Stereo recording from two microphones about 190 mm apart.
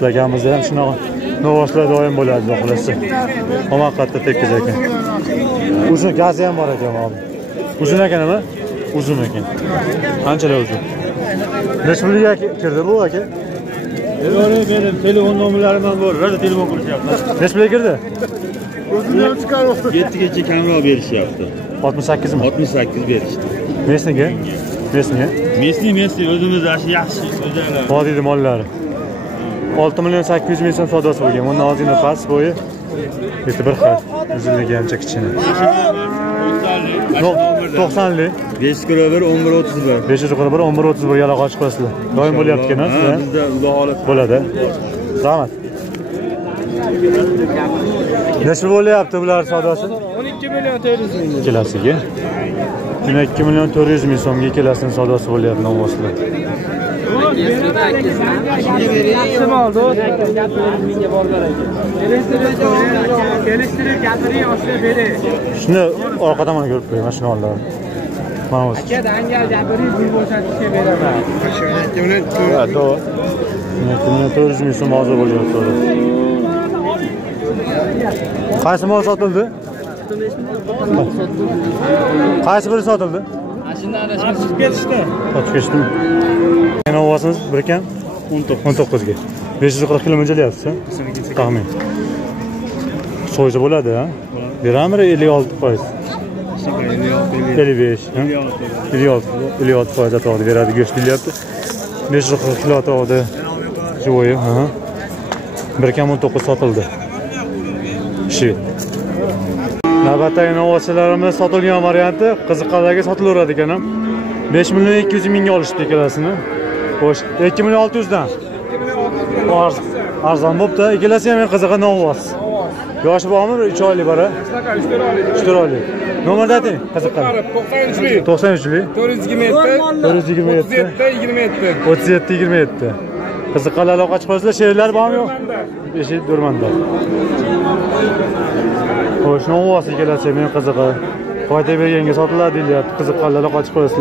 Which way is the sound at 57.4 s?
65° left (ahead or behind).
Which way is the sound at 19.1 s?
10° left (ahead or behind).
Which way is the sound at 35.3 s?
45° left (ahead or behind).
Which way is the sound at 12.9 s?
25° right (ahead or behind).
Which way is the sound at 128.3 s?
Centre (ahead or behind).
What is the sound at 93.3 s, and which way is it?
Speech, centre (ahead or behind).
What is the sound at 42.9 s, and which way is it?
Speech, 60° left (ahead or behind).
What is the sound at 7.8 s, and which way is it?
Speech, 10° right (ahead or behind).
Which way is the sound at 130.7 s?
50° right (ahead or behind).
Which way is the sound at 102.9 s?
15° left (ahead or behind).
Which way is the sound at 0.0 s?
15° right (ahead or behind).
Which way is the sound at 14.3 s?
25° right (ahead or behind).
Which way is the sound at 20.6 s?
55° left (ahead or behind).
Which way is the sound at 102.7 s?
10° left (ahead or behind).